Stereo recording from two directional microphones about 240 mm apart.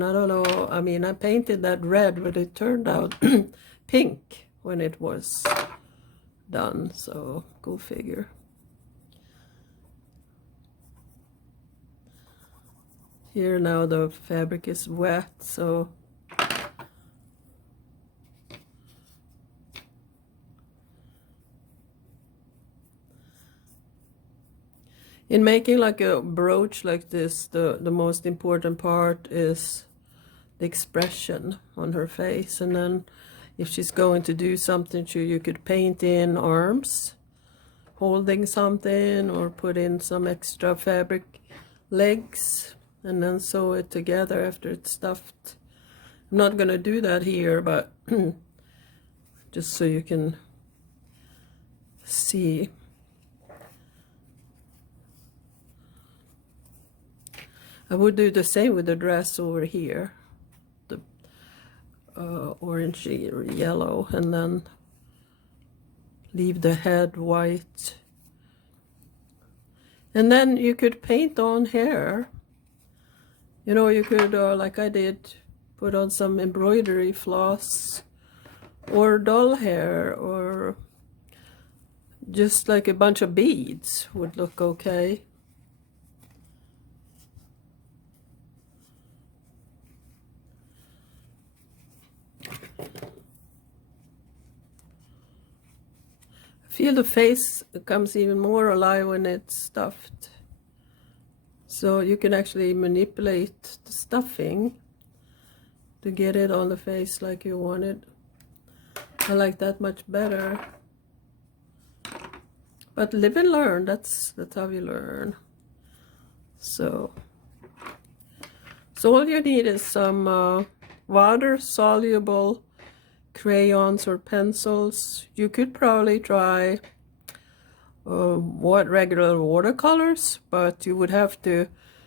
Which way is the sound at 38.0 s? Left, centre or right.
Left.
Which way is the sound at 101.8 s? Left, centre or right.
Left.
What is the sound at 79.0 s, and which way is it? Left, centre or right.
Speech, left.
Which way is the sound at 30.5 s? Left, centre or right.
Left.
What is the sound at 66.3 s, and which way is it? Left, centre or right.
Speech, left.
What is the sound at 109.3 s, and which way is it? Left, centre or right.
Speech, left.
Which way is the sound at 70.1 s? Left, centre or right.
Left.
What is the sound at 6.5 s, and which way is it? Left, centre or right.
Speech, left.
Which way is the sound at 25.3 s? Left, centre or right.
Left.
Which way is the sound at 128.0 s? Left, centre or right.
Left.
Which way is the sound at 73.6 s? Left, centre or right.
Left.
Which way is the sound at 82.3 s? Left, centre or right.
Left.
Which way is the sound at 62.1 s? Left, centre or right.
Left.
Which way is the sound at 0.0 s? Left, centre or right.
Left.